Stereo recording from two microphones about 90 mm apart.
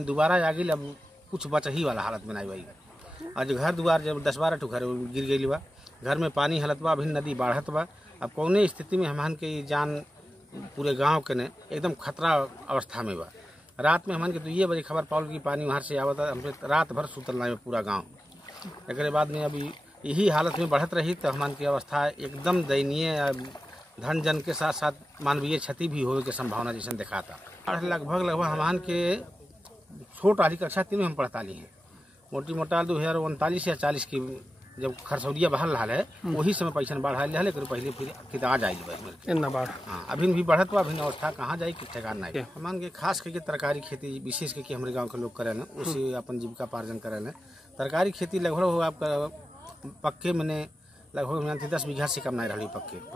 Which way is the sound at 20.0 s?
10° right (ahead or behind).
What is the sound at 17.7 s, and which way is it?
Speech, 5° right (ahead or behind).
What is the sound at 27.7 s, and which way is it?
Speech, centre (ahead or behind).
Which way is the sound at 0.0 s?
10° right (ahead or behind).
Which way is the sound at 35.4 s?
15° right (ahead or behind).